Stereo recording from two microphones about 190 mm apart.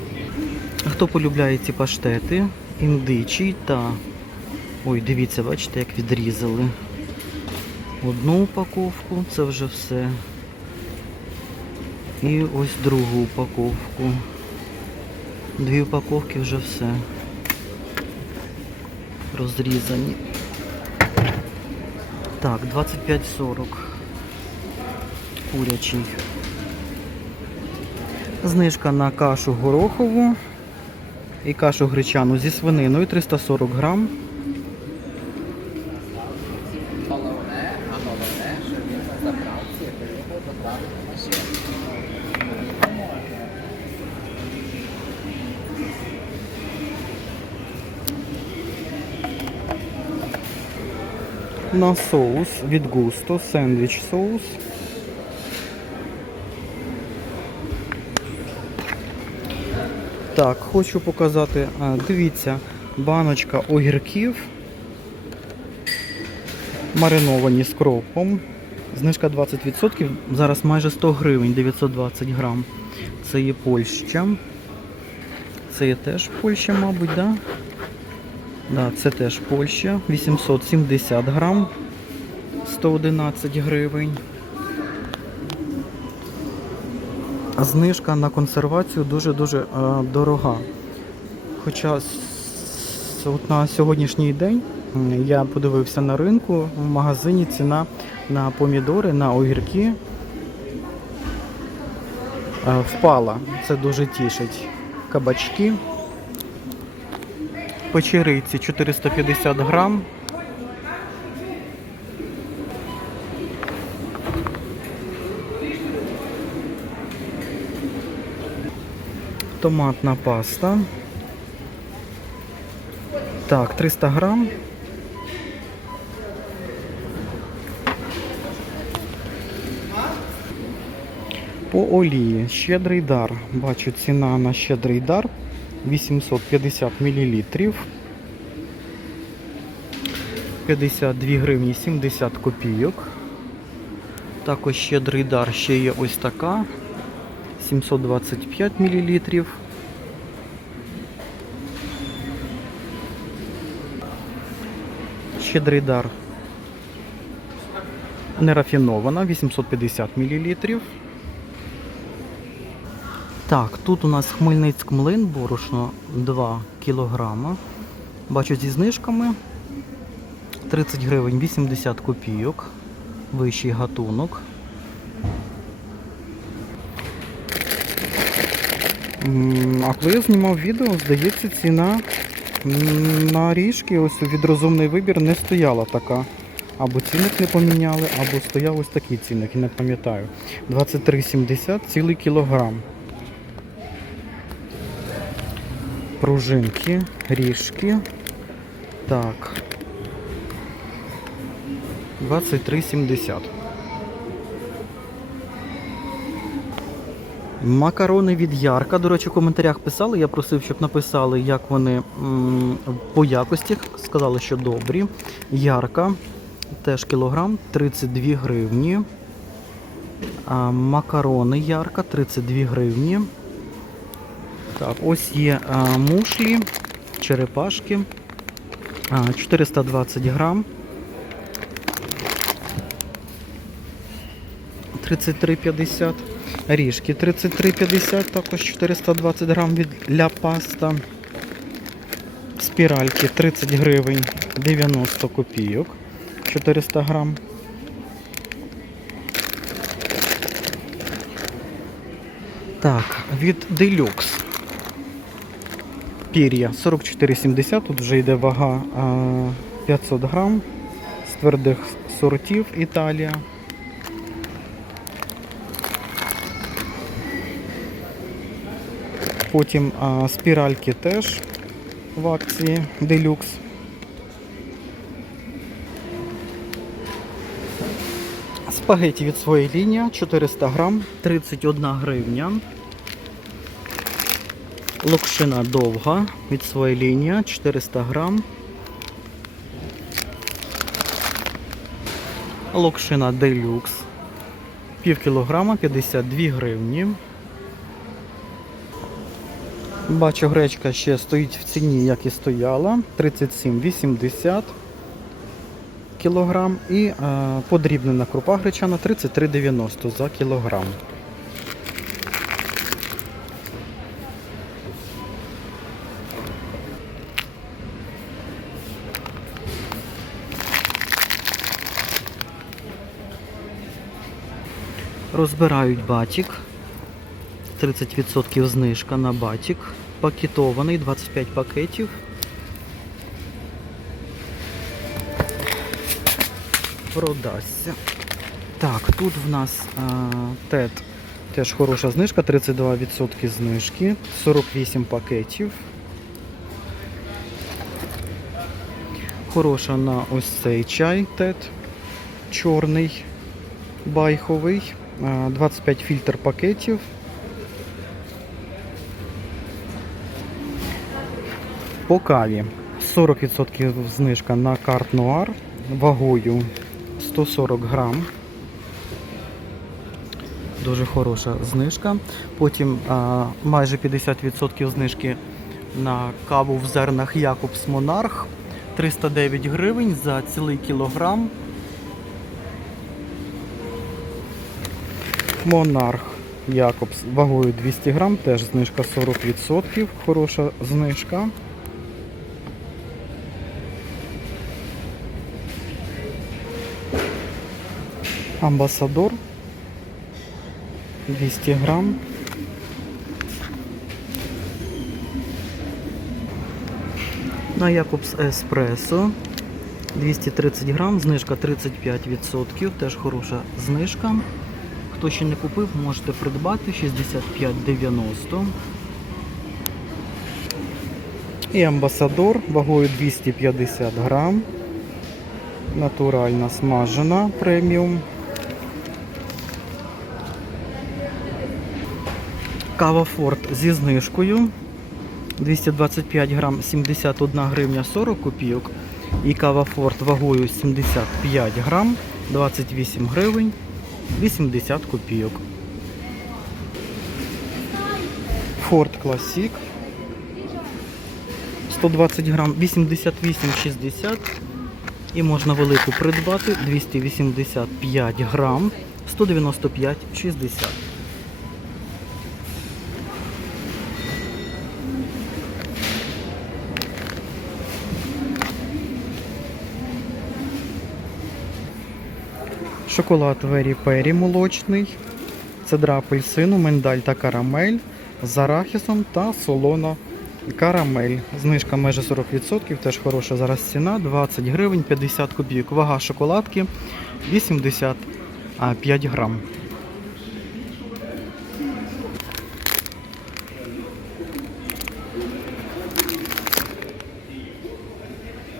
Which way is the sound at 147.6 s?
10° right (ahead or behind).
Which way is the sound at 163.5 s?
5° left (ahead or behind).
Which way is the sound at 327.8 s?
5° right (ahead or behind).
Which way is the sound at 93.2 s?
Centre (ahead or behind).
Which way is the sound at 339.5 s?
10° right (ahead or behind).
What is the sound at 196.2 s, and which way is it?
Speech, 15° right (ahead or behind).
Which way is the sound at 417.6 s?
5° right (ahead or behind).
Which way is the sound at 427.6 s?
10° right (ahead or behind).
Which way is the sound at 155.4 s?
10° right (ahead or behind).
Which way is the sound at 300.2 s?
5° left (ahead or behind).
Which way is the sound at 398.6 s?
10° right (ahead or behind).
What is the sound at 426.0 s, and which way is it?
Speech, 15° right (ahead or behind).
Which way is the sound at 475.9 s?
5° right (ahead or behind).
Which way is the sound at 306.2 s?
5° right (ahead or behind).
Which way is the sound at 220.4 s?
5° left (ahead or behind).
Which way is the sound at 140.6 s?
5° right (ahead or behind).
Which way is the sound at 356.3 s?
Centre (ahead or behind).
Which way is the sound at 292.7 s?
10° right (ahead or behind).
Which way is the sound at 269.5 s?
10° right (ahead or behind).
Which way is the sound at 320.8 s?
10° right (ahead or behind).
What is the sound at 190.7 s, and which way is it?
Speech, 5° right (ahead or behind).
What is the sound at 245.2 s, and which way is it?
Speech, 5° left (ahead or behind).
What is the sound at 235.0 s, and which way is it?
Speech, 5° right (ahead or behind).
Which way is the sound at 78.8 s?
10° right (ahead or behind).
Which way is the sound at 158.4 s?
5° right (ahead or behind).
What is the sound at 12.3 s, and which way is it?
Speech, 5° right (ahead or behind).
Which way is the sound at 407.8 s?
10° right (ahead or behind).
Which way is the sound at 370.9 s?
10° right (ahead or behind).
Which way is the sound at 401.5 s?
5° right (ahead or behind).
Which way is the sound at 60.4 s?
10° left (ahead or behind).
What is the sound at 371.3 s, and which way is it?
Speech, 25° right (ahead or behind).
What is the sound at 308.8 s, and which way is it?
Speech, centre (ahead or behind).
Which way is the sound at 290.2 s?
65° right (ahead or behind).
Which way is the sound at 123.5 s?
5° right (ahead or behind).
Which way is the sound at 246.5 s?
10° right (ahead or behind).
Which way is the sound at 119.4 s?
5° right (ahead or behind).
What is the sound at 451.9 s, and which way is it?
Speech, 10° right (ahead or behind).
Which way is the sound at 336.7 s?
10° right (ahead or behind).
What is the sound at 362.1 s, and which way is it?
Speech, 10° right (ahead or behind).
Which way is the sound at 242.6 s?
Centre (ahead or behind).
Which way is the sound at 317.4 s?
5° right (ahead or behind).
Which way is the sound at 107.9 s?
15° right (ahead or behind).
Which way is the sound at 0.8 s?
5° right (ahead or behind).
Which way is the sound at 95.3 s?
Centre (ahead or behind).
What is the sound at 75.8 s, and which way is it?
Speech, 5° right (ahead or behind).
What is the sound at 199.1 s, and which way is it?
Speech, centre (ahead or behind).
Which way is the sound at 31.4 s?
5° right (ahead or behind).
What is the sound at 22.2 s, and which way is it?
Speech, 10° right (ahead or behind).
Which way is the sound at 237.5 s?
5° right (ahead or behind).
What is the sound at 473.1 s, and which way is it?
Speech, 10° right (ahead or behind).